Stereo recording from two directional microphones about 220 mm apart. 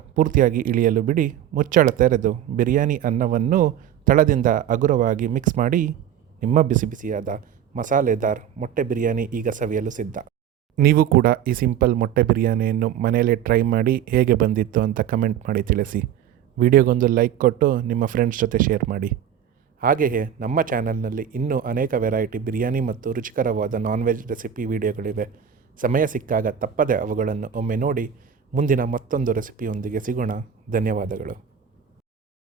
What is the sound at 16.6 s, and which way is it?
A man's voice, 40° right (ahead or behind).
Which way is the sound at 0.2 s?
35° right (ahead or behind).